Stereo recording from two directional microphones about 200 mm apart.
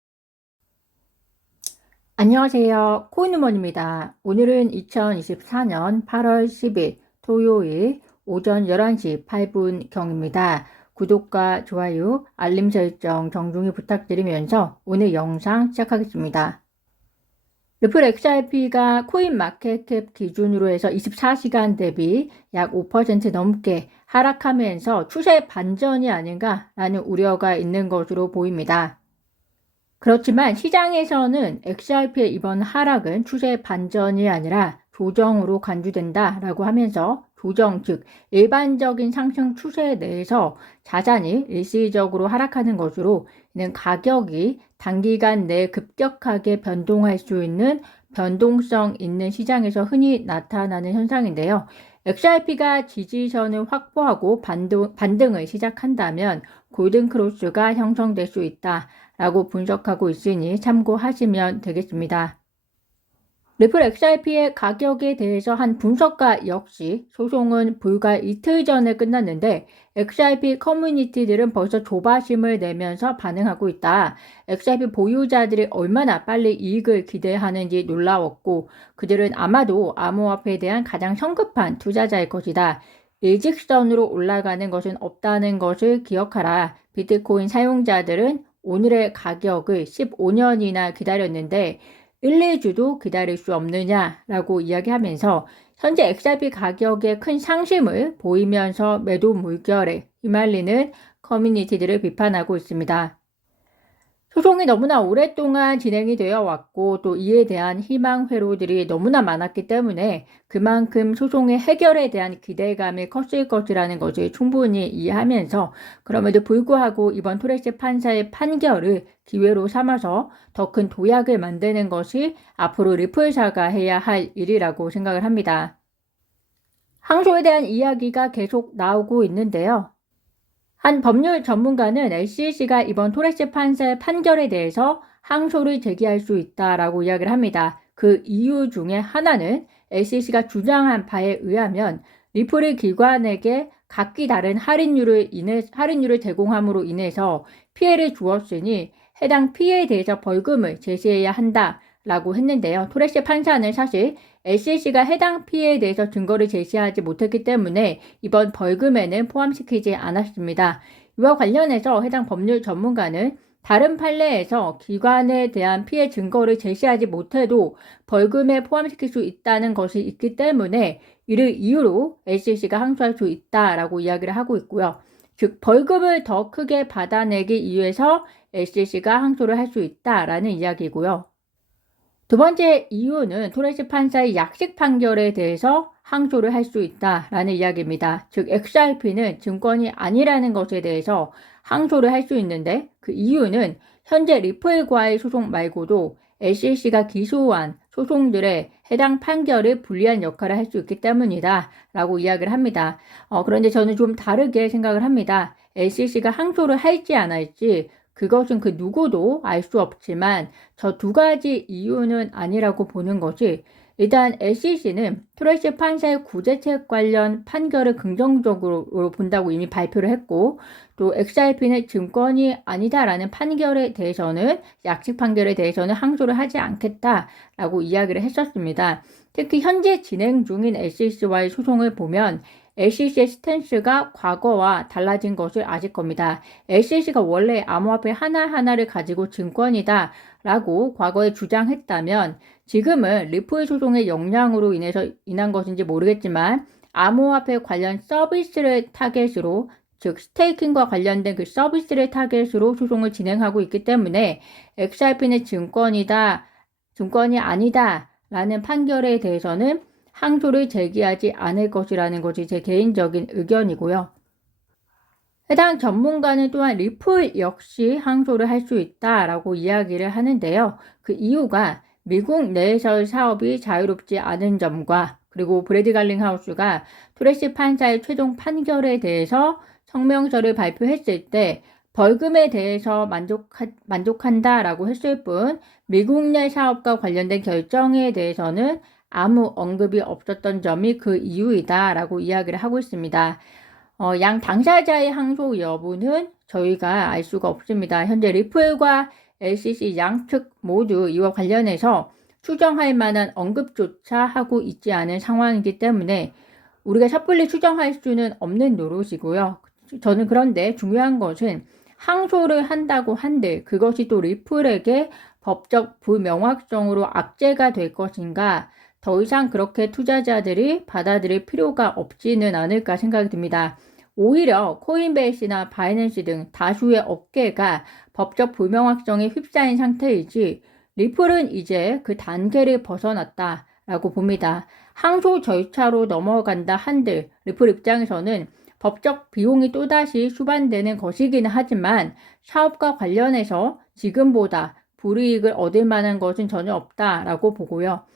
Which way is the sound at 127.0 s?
15° right (ahead or behind).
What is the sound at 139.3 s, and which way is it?
A woman's voice, 20° right (ahead or behind).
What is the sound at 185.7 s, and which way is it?
Speech, 20° right (ahead or behind).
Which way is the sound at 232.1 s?
20° right (ahead or behind).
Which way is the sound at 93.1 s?
20° right (ahead or behind).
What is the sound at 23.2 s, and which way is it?
A woman's voice, 20° right (ahead or behind).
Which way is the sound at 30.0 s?
15° right (ahead or behind).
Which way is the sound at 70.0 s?
20° right (ahead or behind).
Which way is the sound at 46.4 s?
20° right (ahead or behind).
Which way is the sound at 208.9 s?
25° right (ahead or behind).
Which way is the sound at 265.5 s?
20° right (ahead or behind).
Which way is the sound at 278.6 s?
20° right (ahead or behind).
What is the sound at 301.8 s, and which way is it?
Speech, 20° right (ahead or behind).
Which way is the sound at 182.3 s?
20° right (ahead or behind).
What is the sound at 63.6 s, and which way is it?
A woman's voice, 20° right (ahead or behind).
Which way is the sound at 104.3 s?
20° right (ahead or behind).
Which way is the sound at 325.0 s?
20° right (ahead or behind).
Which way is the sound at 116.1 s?
20° right (ahead or behind).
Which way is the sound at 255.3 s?
20° right (ahead or behind).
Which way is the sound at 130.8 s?
20° right (ahead or behind).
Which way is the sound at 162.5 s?
20° right (ahead or behind).